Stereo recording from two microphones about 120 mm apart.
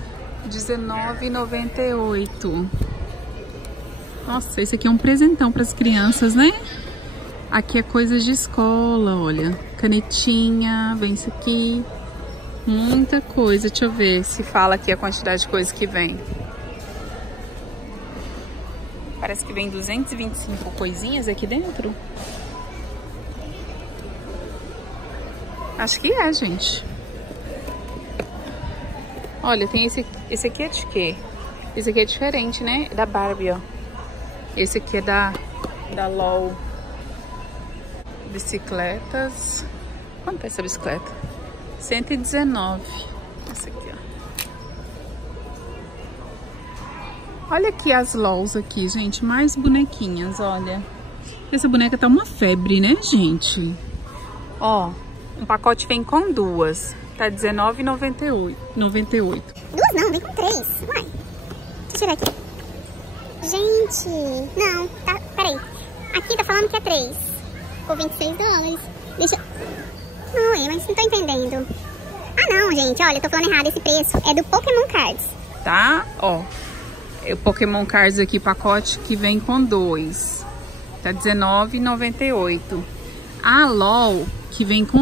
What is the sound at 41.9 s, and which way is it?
Speech, 20° right (ahead or behind).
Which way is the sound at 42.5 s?
40° right (ahead or behind).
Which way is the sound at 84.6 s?
45° right (ahead or behind).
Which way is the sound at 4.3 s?
40° right (ahead or behind).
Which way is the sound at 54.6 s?
15° right (ahead or behind).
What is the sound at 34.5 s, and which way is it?
Speech, 30° right (ahead or behind).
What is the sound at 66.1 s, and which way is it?
Speech, 15° right (ahead or behind).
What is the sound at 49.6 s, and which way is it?
Speech, 55° right (ahead or behind).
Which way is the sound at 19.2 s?
15° right (ahead or behind).